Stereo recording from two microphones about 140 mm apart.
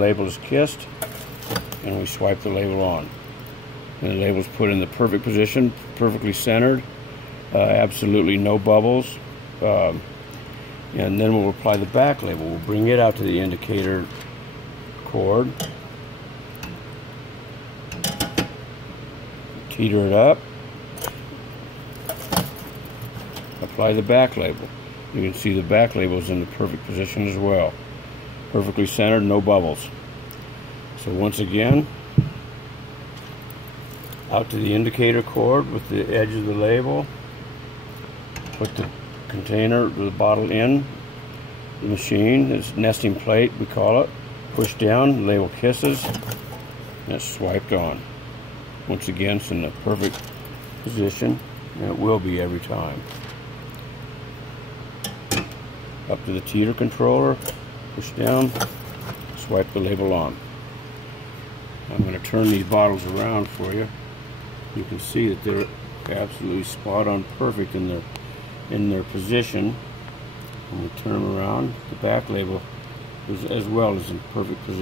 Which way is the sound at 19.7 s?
65° left (ahead or behind).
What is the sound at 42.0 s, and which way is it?
Speech, 85° left.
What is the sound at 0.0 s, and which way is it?
Speech, 70° left (ahead or behind).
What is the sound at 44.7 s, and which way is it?
Speech, 65° left (ahead or behind).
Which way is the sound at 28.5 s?
70° left (ahead or behind).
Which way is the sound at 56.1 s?
60° left (ahead or behind).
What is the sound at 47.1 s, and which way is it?
Speech, 90° left.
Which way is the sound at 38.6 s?
45° left (ahead or behind).